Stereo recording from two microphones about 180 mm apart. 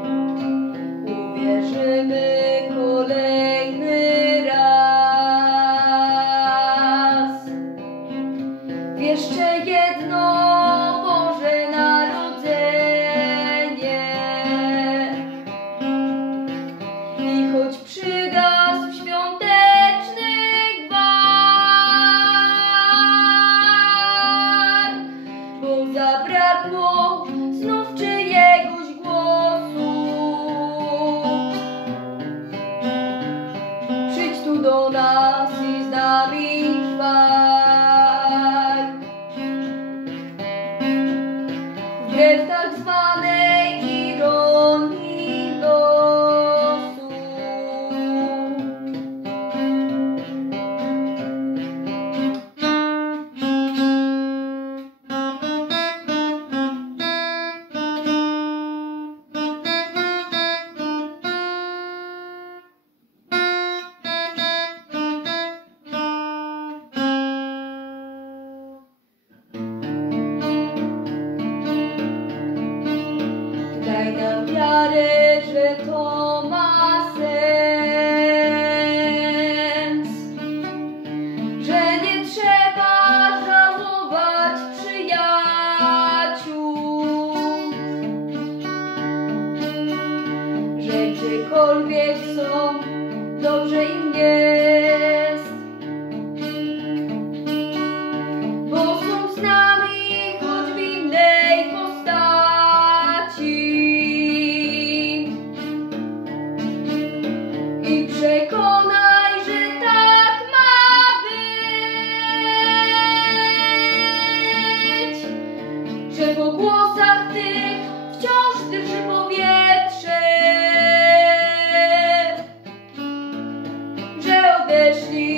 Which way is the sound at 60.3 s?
20° right (ahead or behind).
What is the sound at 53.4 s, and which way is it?
Music, 25° right (ahead or behind).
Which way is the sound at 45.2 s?
55° right (ahead or behind).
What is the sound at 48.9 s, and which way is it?
Music, 35° right (ahead or behind).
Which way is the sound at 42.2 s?
35° right (ahead or behind).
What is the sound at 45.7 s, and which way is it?
Music, 35° right (ahead or behind).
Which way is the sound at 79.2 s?
40° right (ahead or behind).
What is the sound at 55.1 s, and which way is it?
Guitar, 30° right (ahead or behind).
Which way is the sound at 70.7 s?
40° right (ahead or behind).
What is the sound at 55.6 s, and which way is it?
Music, 30° right (ahead or behind).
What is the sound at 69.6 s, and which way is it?
Music, 30° right (ahead or behind).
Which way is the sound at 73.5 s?
40° right (ahead or behind).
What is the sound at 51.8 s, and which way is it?
Guitar, 35° right (ahead or behind).